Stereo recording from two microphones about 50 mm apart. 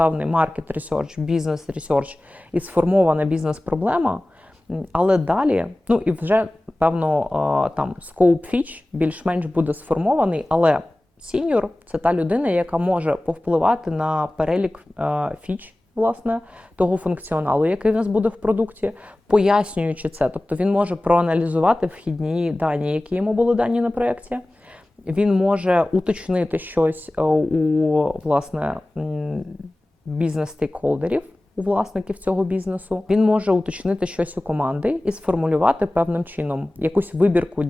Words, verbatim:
певний маркет ресерч, бізнес ресерч і сформована бізнес-проблема, але далі, ну і вже, певно, там scope фіч більш-менш буде сформований, але сіньор – це та людина, яка може повпливати на перелік фіч, власне, того функціоналу, який в нас буде в продукті, пояснюючи це. Тобто він може проаналізувати вхідні дані, які йому були дані на проєкті. Він може уточнити щось у, власне, бізнес-стейкхолдерів, у власників цього бізнесу. Він може уточнити щось у команди і сформулювати певним чином якусь вибірку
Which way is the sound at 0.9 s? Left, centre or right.
Centre.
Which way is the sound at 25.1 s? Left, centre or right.
Centre.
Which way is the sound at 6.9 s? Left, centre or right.
Right.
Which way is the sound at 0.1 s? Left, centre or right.
Right.